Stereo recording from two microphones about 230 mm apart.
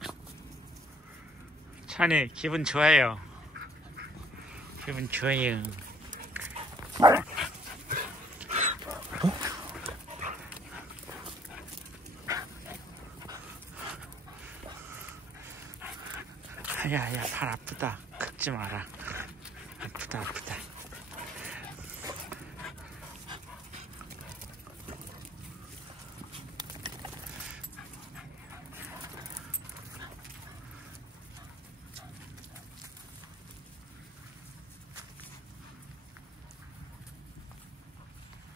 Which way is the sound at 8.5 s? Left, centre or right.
Right.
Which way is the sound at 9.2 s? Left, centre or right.
Centre.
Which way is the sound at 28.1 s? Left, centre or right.
Centre.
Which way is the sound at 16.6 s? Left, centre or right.
Centre.